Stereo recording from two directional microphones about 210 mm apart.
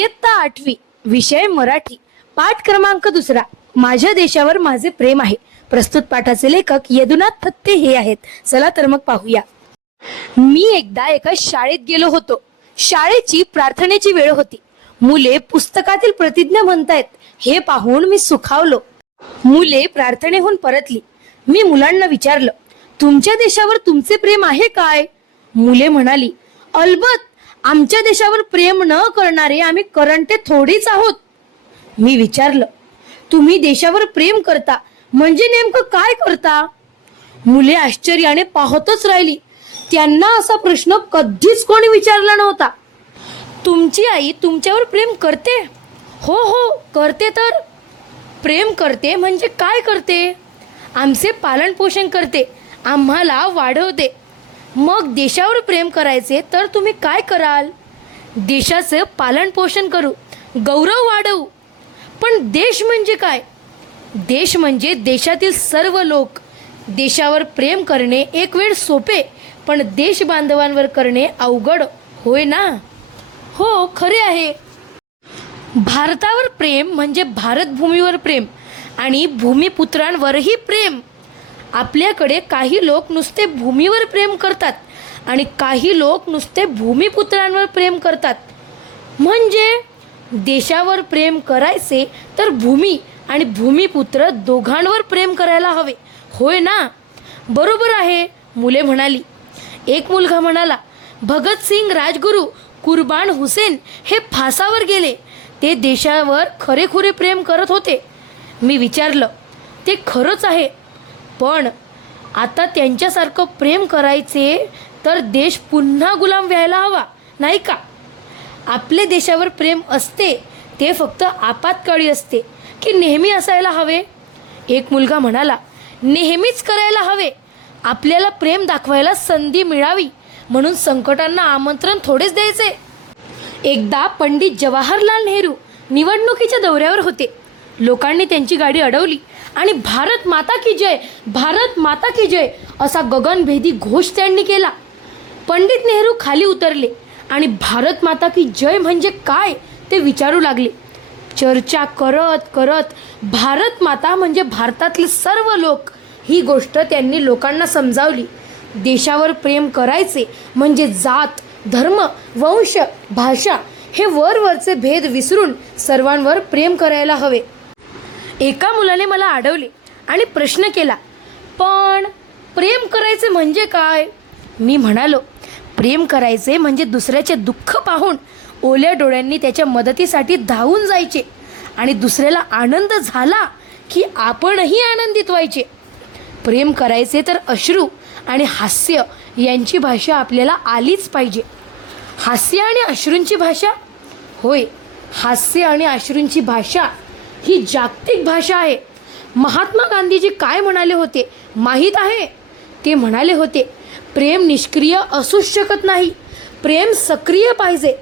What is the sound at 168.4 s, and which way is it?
A woman's voice, 35° right (ahead or behind).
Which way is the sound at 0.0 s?
45° right (ahead or behind).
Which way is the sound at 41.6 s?
5° right (ahead or behind).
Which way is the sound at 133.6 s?
20° right (ahead or behind).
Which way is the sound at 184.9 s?
45° right (ahead or behind).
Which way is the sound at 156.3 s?
20° right (ahead or behind).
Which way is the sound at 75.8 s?
45° right (ahead or behind).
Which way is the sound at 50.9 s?
40° right (ahead or behind).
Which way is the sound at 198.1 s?
45° right (ahead or behind).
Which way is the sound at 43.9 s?
35° right (ahead or behind).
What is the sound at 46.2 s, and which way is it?
A woman's voice, 40° right (ahead or behind).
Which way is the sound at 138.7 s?
35° right (ahead or behind).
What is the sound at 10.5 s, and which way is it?
A woman's voice, 40° right (ahead or behind).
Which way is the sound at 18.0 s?
30° right (ahead or behind).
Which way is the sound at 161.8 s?
15° right (ahead or behind).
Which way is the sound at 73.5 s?
30° right (ahead or behind).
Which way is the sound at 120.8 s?
45° right (ahead or behind).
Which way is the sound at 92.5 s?
45° right (ahead or behind).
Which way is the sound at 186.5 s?
50° right (ahead or behind).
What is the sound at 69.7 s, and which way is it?
A woman's voice, 50° right (ahead or behind).